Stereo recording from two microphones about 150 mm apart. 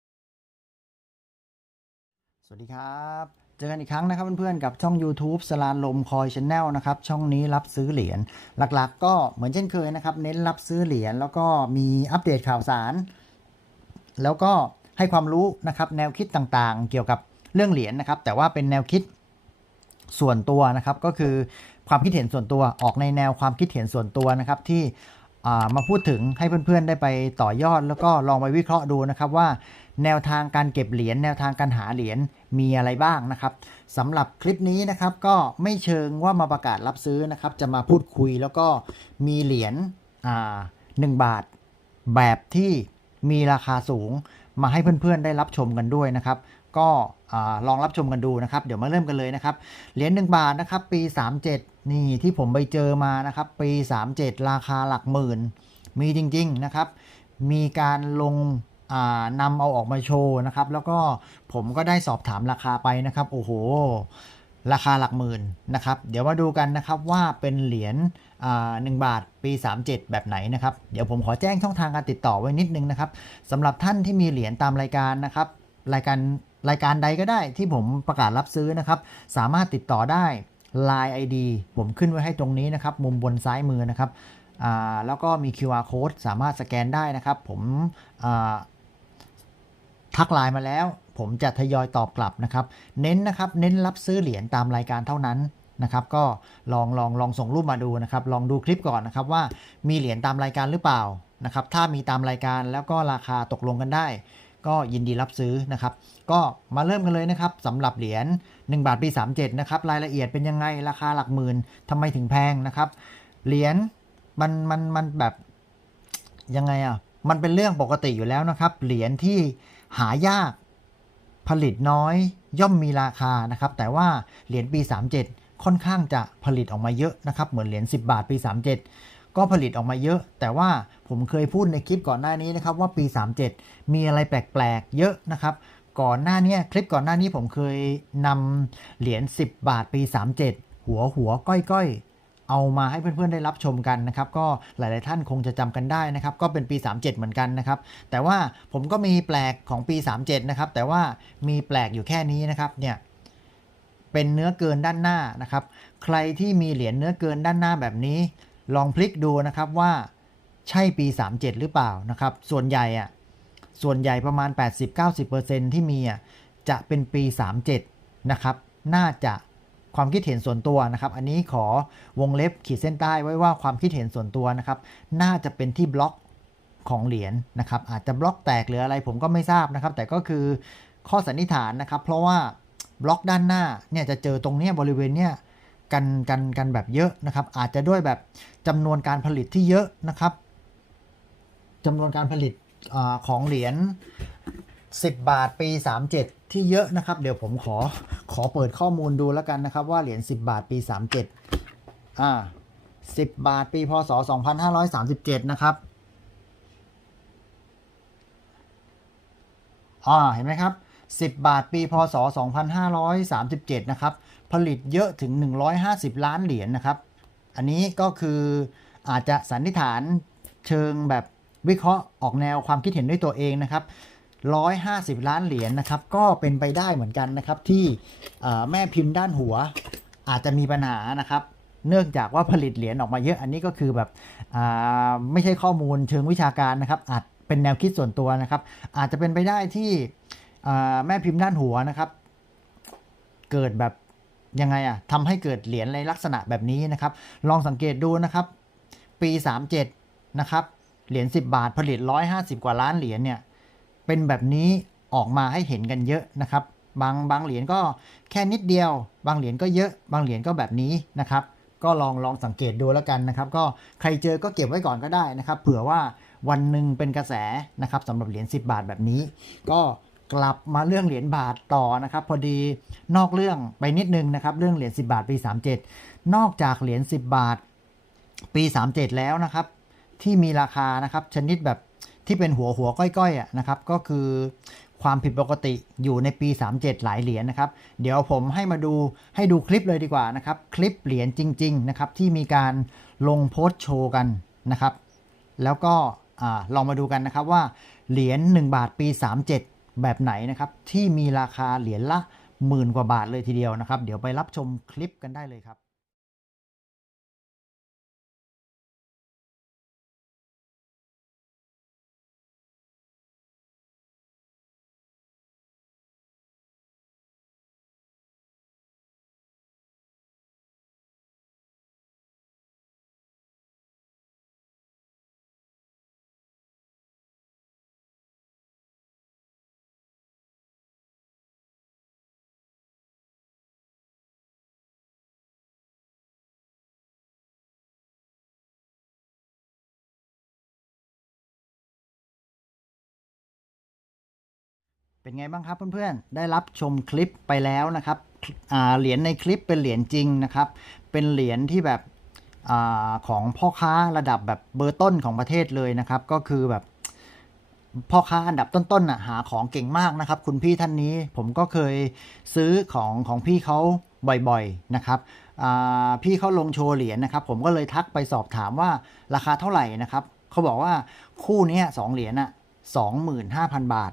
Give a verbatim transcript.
สวัสดีครับเจอกันอีกครั้งนะครับเพื่อนๆกับช่อง YouTube สลาลมคอย Channel นะครับช่องนี้รับซื้อเหรียญหลักๆก็เหมือนเช่นเคยนะครับเน้นรับซื้อเหรียญแล้วก็มีอัปเดตข่าวสารแล้วก็ให้ความรู้นะครับแนวคิดต่างๆเกี่ยวกับเรื่องเหรียญนะครับแต่ว่าเป็นแนวคิดส่วนตัวนะครับก็คือความคิดเห็นส่วนตัวออกในแนวความคิดเห็นส่วนตัวนะครับที่มาพูดถึงให้เพื่อนๆได้ไปต่อยอดแล้วก็ลองไปวิเคราะห์ดูนะครับว่าแนวทางการเก็บเหรียญแนวทางการหาเหรียญมีอะไรบ้างนะครับสำหรับคลิปนี้นะครับก็ไม่เชิงว่ามาประกาศรับซื้อนะครับจะมาพูดคุยแล้วก็มีเหรียญอ่าหนึ่งบาทแบบที่มีราคาสูงมาให้เพื่อนๆได้รับชมกันด้วยนะครับก็ลองรับชมกันดูนะครับเดี๋ยวมาเริ่มกันเลยนะครับเหรียญหนึ่งบาทนะครับปีสามสิบเจ็ดนี่ที่ผมไปเจอมานะครับปีสามสิบเจ็ดราคาหลักหมื่นมีจริงๆนะครับมีการลงนำเอาออกมาโชว์นะครับแล้วก็ผมก็ได้สอบถามราคาไปนะครับโอ้โหราคาหลักหมื่นนะครับเดี๋ยวมาดูกันนะครับว่าเป็นเหรียญหนึ่งบาทปีสามสิบเจ็ดแบบไหนนะครับเดี๋ยวผมขอแจ้งช่องทางการติดต่อไว้นิดนึงนะครับสำหรับท่านที่มีเหรียญตามรายการนะครับรายการรายการใดก็ได้ที่ผมประกาศรับซื้อนะครับสามารถติดต่อได้ ไลน์ ไอ ดี ผมขึ้นไว้ให้ตรงนี้นะครับมุมบนซ้ายมือนะครับแล้วก็มี คิว อาร์ Code สามารถสแกนได้นะครับผมทักไลน์มาแล้วผมจะทยอยตอบกลับนะครับเน้นนะครับเน้นรับซื้อเหรียญตามรายการเท่านั้นนะครับก็ลองลองลองส่งรูปมาดูนะครับลองดูคลิปก่อนนะครับว่ามีเหรียญตามรายการหรือเปล่านะครับถ้ามีตามรายการแล้วก็ราคาตกลงกันได้ก็ยินดีรับซื้อนะครับก็มาเริ่มกันเลยนะครับสำหรับเหรียญหนึ่งบาทปีสามสิบเจ็ดนะครับรายละเอียดเป็นยังไงราคาหลักหมื่นทำไมถึงแพงนะครับเหรียญมันมันมันแบบยังไงอ่ะมันเป็นเรื่องปกติอยู่แล้วนะครับเหรียญที่หายากผลิตน้อยย่อมมีราคานะครับแต่ว่าเหรียญปีสามสิบเจ็ดค่อนข้างจะผลิตออกมาเยอะนะครับเหมือนเหรียญสิบบาทปีสามสิบเจ็ดก็ผลิตออกมาเยอะแต่ว่าผมเคยพูดในคลิปก่อนหน้านี้นะครับว่าปีสามสิบเจ็ดมีอะไรแปลกๆเยอะนะครับก่อนหน้านี้คลิปก่อนหน้านี้ผมเคยนำเหรียญสิบบาทปีสามสิบเจ็ดหัวหัวก้อยๆเอามาให้เพื่อนๆได้รับชมกันนะครับก็หลายๆท่านคงจะจำกันได้นะครับก็เป็นปีสามสิบเจ็ดเหมือนกันนะครับแต่ว่าผมก็มีแปลกของปีสามสิบเจ็ดนะครับแต่ว่ามีแปลกอยู่แค่นี้นะครับเนี่ยเป็นเนื้อเกินด้านหน้านะครับใครที่มีเหรียญเนื้อเกินด้านหน้าแบบนี้ลองพลิกดูนะครับว่าใช่ปีสามสิบเจ็ดหรือเปล่านะครับส่วนใหญ่อ่ะส่วนใหญ่ประมาณ แปดสิบถึงเก้าสิบเปอร์เซ็นต์ ที่มีอ่ะจะเป็นปีสามสิบเจ็ดนะครับน่าจะความคิดเห็นส่วนตัวนะครับอันนี้ขอวงเล็บขีดเส้นใต้ไว้ว่าความคิดเห็นส่วนตัวนะครับน่าจะเป็นที่บล็อกของเหรียญ น, นะครับอาจจะบล็อกแตกหรืออะไรผมก็ไม่ทราบนะครับแต่ก็คือข้อสันนิษฐานนะครับเพราะว่าบล็อกด้านหน้าเนี่ยจะเจอตรงนี้บริเวณเนี้ยกันกันกันแบบเยอะนะครับอาจจะด้วยแบบจำนวนการผลิตที่เยอะนะครับ จำนวนการผลิตอของเหรียญสิบบาทปีสามเจ็ดที่เยอะนะครับเดี๋ยวผมขอขอเปิดข้อมูลดูแล้วกันนะครับว่าเหรียญสิบบาทปีสามเจ็ดอ่าสิบบาทปีพศสองพันห้าร้อยสามสิบเจ็ดนะครับอ่าเห็นไหมครับสิบบาทปีพศสองพันห้าร้อยสามสิบเจ็ดนะครับผลิตเยอะถึงหนึ่งร้อยห้าสิบล้านเหรียญ นะครับอันนี้ก็คืออาจจะสันนิษฐานเชิงแบบวิเคราะห์ออกแนวความคิดเห็นด้วยตัวเองนะครับหนึ่งร้อยห้าสิบล้านเหรียญ นะครับก็เป็นไปได้เหมือนกันนะครับที่แม่พิมพ์ด้านหัวอาจจะมีปัญหานะครับเนื่องจากว่าผลิตเหรียญออกมาเยอะอันนี้ก็คือแบบไม่ใช่ข้อมูลเชิงวิชาการนะครับอาจเป็นแนวคิดส่วนตัวนะครับอาจจะเป็นไปได้ที่แม่พิมพ์ด้านหัวนะครับเกิดแบบยังไงอะทำให้เกิดเหรียญในลักษณะแบบนี้นะครับลองสังเกตดูนะครับปีสามเจ็ดนะครับเหรียญสิบบาทผลิตหนึ่งร้อยห้าสิบกว่าล้านเหรียญเนี่ยเป็นแบบนี้ออกมาให้เห็นกันเยอะนะครับบางบางเหรียญก็แค่นิดเดียวบางเหรียญก็เยอะบางเหรียญก็แบบนี้นะครับก็ลองลองสังเกตดูแล้วกันนะครับก็ใครเจอก็เก็บไว้ก่อนก็ได้นะครับเผื่อว่าวันหนึ่งเป็นกระแสนะครับสำหรับเหรียญสิบบาทแบบนี้ก็กลับมาเรื่องเหรียญบาทต่อนะครับพอดีนอกเรื่องไปนิดนึงนะครับเรื่องเหรียญสิบบาทปีสามเจ็ดนอกจากเหรียญสิบบาทปีสามเจ็ดแล้วนะครับที่มีราคานะครับชนิดแบบที่เป็นหัวหัวก้อยๆอ่ะนะครับก็คือความผิดปกติอยู่ในปีสามเจ็ดหลายเหรียญนะครับเดี๋ยวผมให้มาดูให้ดูคลิปเลยดีกว่านะครับคลิปเหรียญจริงๆนะครับที่มีการลงโพสต์โชว์กันนะครับแล้วก็ลองมาดูกันนะครับว่าเหรียญหนึ่งบาทปีสามเจ็ดแบบไหนนะครับที่มีราคาเหรียญละหมื่นกว่าบาทเลยทีเดียวนะครับเดี๋ยวไปรับชมคลิปกันได้เลยครับเป็นไงบ้างครับเพื่อนๆได้รับชมคลิปไปแล้วนะครับเหรียญในคลิปเป็นเหรียญจริงนะครับเป็นเหรียญที่แบบอของพ่อค้าระดับแบบเบอร์ต้นของประเทศเลยนะครับก็คือแบบพ่อค้าอันดับต้นๆน่ะหาของเก่งมากนะครับคุณพี่ท่านนี้ผมก็เคยซื้อของของพี่เขาบ่อยๆนะครับพี่เขาลงโชว์เหรียญนะครับผมก็เลยทักไปสอบถามว่าราคาเท่าไหร่นะครับเขาบอกว่าคู่นี้สองเหรียญน่ะ สองหมื่นห้าพัน บาท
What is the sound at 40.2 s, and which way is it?
Speech, 10° left (ahead or behind).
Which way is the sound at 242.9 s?
15° left (ahead or behind).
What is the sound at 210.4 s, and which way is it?
Speech, 5° left (ahead or behind).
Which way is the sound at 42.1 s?
Centre (ahead or behind).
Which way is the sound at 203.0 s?
50° left (ahead or behind).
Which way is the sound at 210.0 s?
5° left (ahead or behind).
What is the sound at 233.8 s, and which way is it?
Speech, 10° left (ahead or behind).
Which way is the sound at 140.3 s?
10° left (ahead or behind).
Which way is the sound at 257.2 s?
5° left (ahead or behind).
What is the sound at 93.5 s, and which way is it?
Speech, 5° left (ahead or behind).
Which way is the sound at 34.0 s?
25° left (ahead or behind).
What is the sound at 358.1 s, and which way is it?
Speech, 5° left (ahead or behind).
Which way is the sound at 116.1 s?
Centre (ahead or behind).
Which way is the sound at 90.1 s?
Centre (ahead or behind).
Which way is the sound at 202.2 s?
40° left (ahead or behind).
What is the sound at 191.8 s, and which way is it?
Speech, 40° left (ahead or behind).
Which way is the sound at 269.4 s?
40° left (ahead or behind).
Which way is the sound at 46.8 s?
5° left (ahead or behind).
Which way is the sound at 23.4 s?
10° left (ahead or behind).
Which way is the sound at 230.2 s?
20° left (ahead or behind).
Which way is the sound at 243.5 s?
5° left (ahead or behind).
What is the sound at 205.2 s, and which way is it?
Speech, 10° left (ahead or behind).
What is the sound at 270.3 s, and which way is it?
Speech, 25° left (ahead or behind).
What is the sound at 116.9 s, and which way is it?
Speech, centre (ahead or behind).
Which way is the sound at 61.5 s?
5° right (ahead or behind).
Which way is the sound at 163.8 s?
Centre (ahead or behind).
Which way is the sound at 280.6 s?
10° left (ahead or behind).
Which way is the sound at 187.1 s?
Centre (ahead or behind).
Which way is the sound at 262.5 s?
25° left (ahead or behind).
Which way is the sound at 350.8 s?
Centre (ahead or behind).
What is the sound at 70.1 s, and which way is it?
Speech, centre (ahead or behind).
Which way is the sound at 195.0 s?
Centre (ahead or behind).